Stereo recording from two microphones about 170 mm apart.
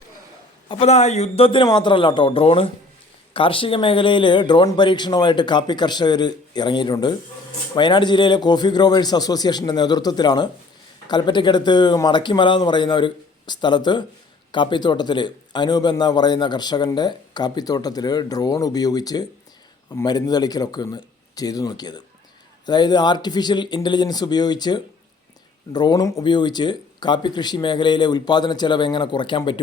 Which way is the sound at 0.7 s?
35° left (ahead or behind).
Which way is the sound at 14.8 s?
25° left (ahead or behind).